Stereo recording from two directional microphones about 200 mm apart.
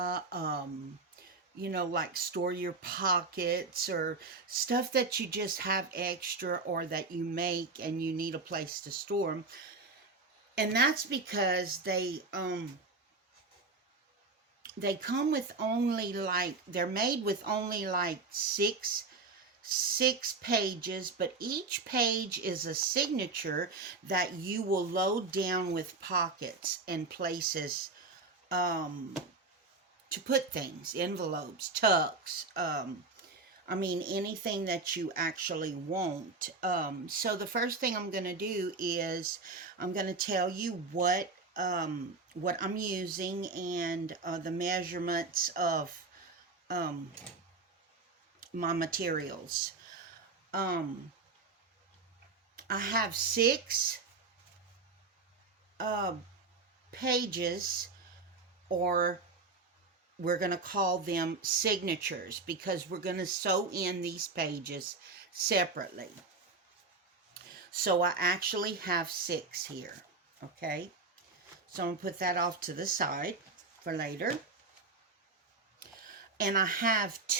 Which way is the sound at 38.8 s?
45° right (ahead or behind).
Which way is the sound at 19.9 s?
50° right (ahead or behind).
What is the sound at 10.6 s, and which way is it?
Speech, 50° right (ahead or behind).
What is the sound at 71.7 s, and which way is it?
Speech, 45° right (ahead or behind).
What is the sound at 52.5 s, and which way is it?
Speech, 45° right (ahead or behind).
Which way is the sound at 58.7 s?
45° right (ahead or behind).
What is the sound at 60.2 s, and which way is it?
Speech, 45° right (ahead or behind).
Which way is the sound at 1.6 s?
50° right (ahead or behind).